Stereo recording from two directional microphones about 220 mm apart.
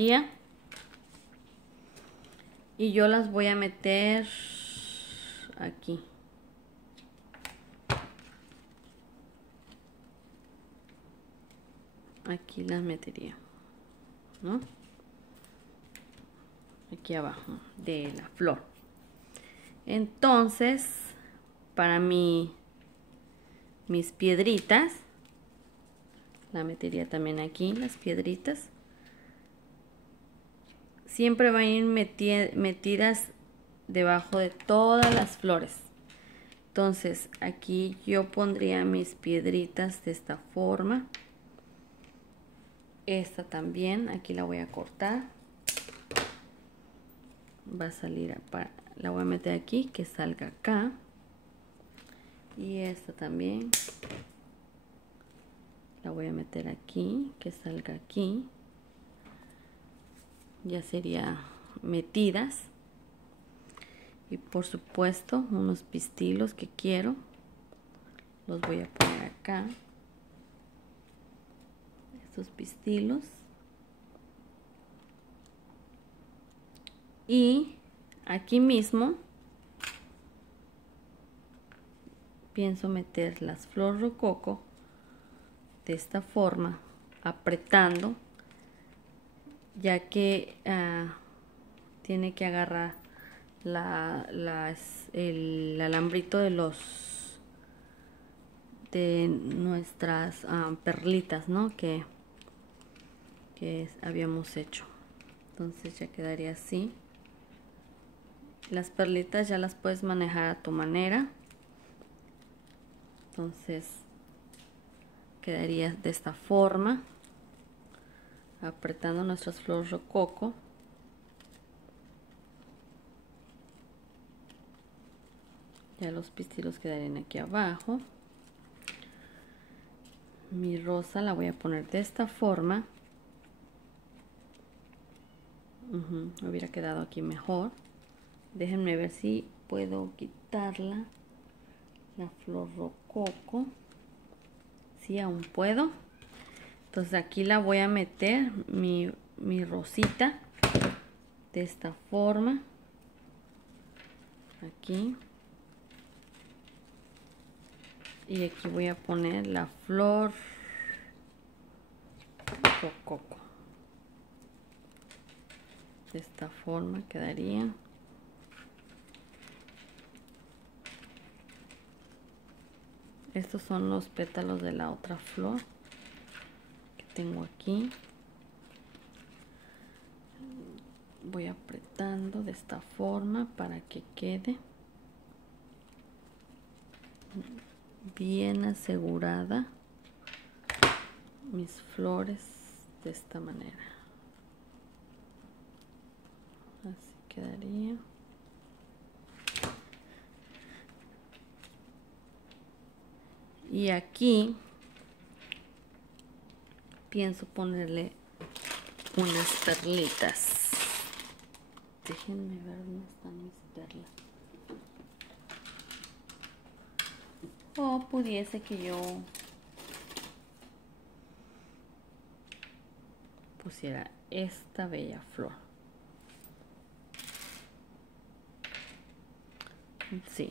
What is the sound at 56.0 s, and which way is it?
Speech, 25° right (ahead or behind).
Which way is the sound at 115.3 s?
35° right (ahead or behind).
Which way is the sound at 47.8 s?
30° right (ahead or behind).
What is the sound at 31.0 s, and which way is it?
Speech, 35° right (ahead or behind).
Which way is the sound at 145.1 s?
30° right (ahead or behind).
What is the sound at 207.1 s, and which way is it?
Speech, 35° right (ahead or behind).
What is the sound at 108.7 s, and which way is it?
Speech, 35° right (ahead or behind).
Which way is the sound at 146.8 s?
30° right (ahead or behind).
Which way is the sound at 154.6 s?
30° right (ahead or behind).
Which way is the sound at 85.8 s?
30° right (ahead or behind).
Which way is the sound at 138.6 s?
30° right (ahead or behind).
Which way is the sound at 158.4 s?
30° right (ahead or behind).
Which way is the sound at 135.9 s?
25° right (ahead or behind).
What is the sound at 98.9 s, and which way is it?
Speech, 40° right (ahead or behind).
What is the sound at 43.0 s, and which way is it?
Speech, 40° right (ahead or behind).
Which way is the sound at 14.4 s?
30° right (ahead or behind).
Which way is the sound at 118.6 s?
25° right (ahead or behind).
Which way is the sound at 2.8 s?
30° right (ahead or behind).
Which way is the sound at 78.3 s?
30° right (ahead or behind).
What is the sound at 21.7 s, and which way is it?
Speech, 30° right (ahead or behind).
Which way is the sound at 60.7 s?
20° right (ahead or behind).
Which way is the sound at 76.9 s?
40° right (ahead or behind).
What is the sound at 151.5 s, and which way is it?
Speech, 30° right (ahead or behind).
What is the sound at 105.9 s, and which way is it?
Speech, 40° right (ahead or behind).